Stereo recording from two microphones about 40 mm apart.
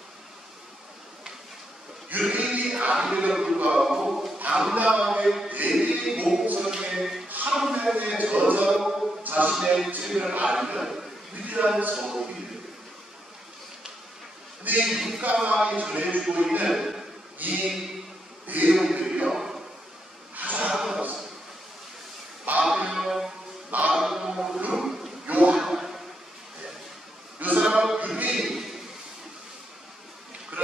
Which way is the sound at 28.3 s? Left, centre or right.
Centre.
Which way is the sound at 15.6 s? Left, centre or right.
Right.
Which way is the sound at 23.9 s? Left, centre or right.
Centre.